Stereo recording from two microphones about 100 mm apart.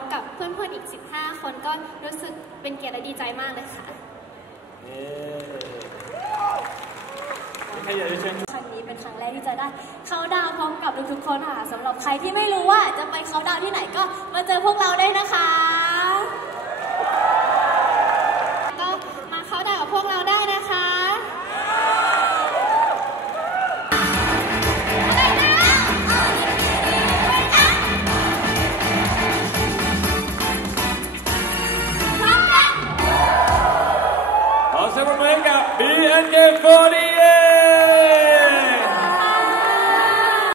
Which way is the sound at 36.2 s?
30° left (ahead or behind).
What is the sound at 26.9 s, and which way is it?
Music, 20° left (ahead or behind).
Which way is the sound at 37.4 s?
20° left (ahead or behind).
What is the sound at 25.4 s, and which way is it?
Crowd, 20° left (ahead or behind).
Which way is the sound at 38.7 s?
20° right (ahead or behind).